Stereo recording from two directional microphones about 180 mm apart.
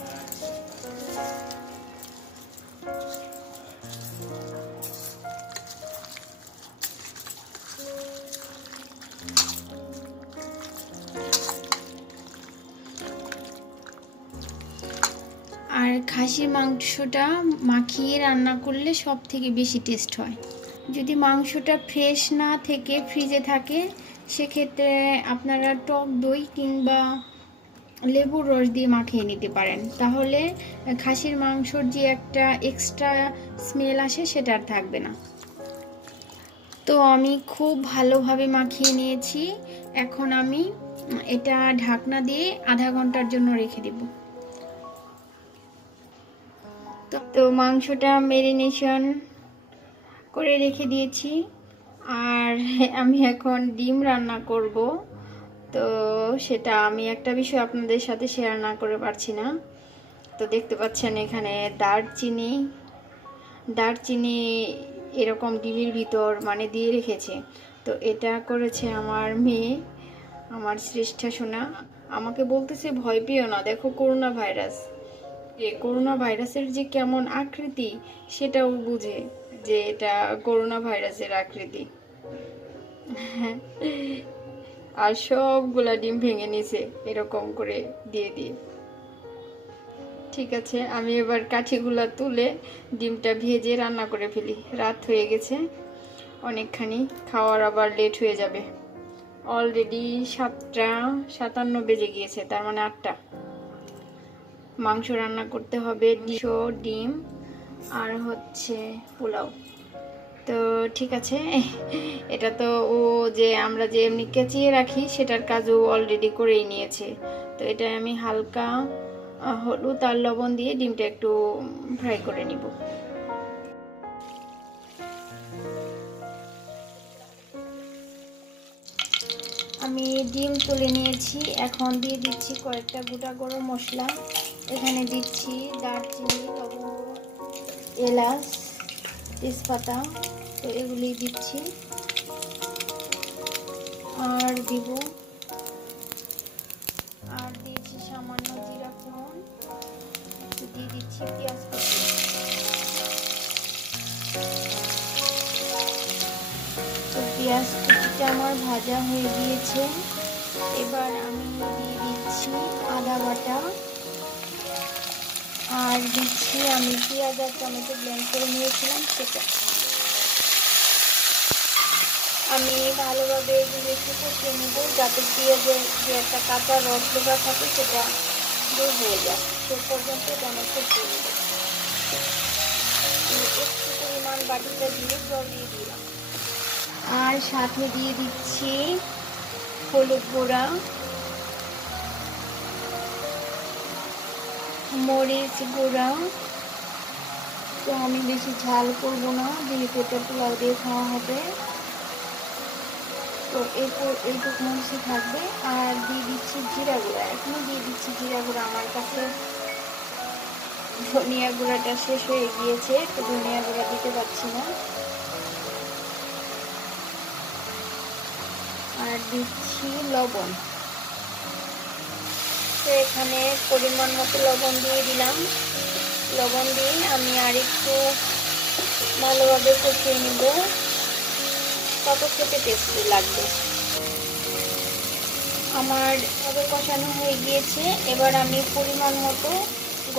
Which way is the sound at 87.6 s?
10° left (ahead or behind).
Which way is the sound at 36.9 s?
45° left (ahead or behind).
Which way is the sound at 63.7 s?
10° left (ahead or behind).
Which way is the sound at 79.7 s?
10° left (ahead or behind).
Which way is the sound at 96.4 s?
5° left (ahead or behind).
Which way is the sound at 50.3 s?
10° left (ahead or behind).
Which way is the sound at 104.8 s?
5° left (ahead or behind).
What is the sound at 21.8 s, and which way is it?
A woman's voice, 45° left (ahead or behind).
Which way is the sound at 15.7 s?
55° left (ahead or behind).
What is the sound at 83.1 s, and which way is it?
Speech, 10° left (ahead or behind).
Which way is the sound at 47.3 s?
10° left (ahead or behind).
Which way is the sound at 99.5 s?
Centre (ahead or behind).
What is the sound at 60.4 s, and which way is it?
A woman's voice, 10° left (ahead or behind).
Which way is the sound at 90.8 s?
10° left (ahead or behind).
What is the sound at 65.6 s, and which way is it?
Speech, 5° left (ahead or behind).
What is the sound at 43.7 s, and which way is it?
Speech, 55° left (ahead or behind).